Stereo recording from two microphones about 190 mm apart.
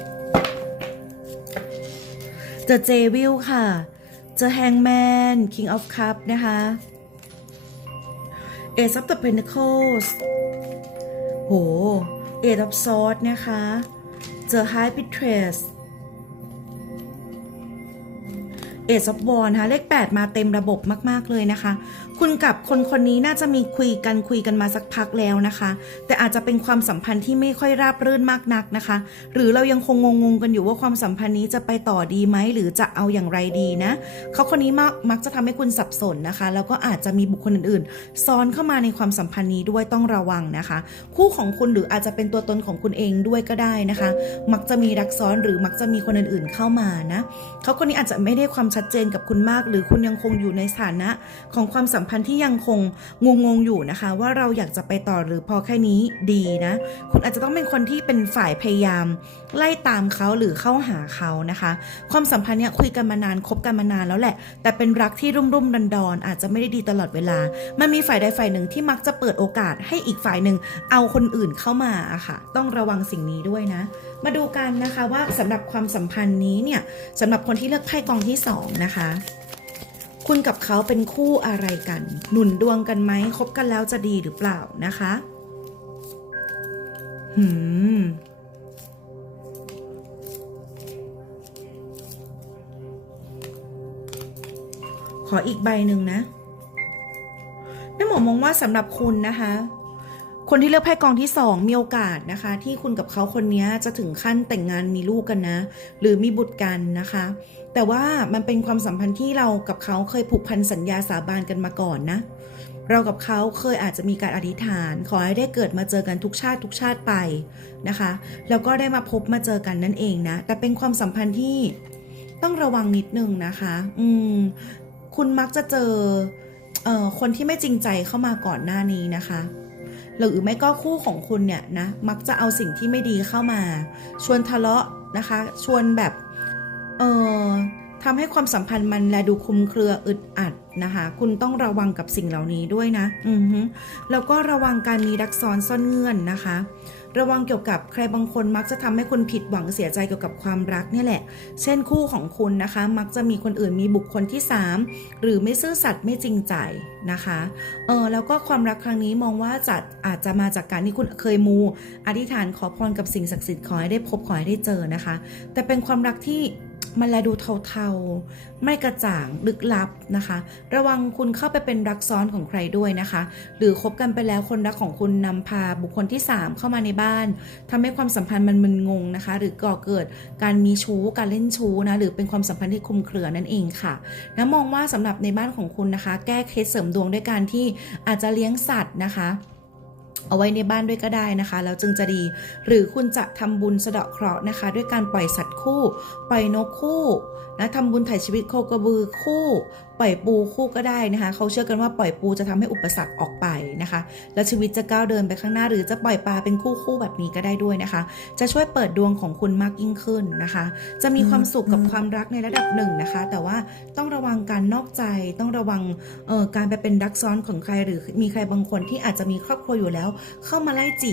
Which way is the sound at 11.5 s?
65° left (ahead or behind).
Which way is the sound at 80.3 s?
50° left (ahead or behind).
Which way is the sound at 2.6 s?
55° left (ahead or behind).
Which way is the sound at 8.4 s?
60° left (ahead or behind).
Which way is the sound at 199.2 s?
45° left (ahead or behind).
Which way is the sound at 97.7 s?
60° left (ahead or behind).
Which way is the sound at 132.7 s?
50° left (ahead or behind).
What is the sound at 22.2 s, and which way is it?
A woman's voice, 60° left (ahead or behind).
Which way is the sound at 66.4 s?
60° left (ahead or behind).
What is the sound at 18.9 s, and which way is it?
A woman's voice, 60° left (ahead or behind).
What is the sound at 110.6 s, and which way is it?
A woman's voice, 50° left (ahead or behind).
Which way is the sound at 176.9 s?
50° left (ahead or behind).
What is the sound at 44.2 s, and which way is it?
A woman's voice, 50° left (ahead or behind).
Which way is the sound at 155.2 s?
55° left (ahead or behind).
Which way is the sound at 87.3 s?
60° left (ahead or behind).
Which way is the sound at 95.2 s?
60° left (ahead or behind).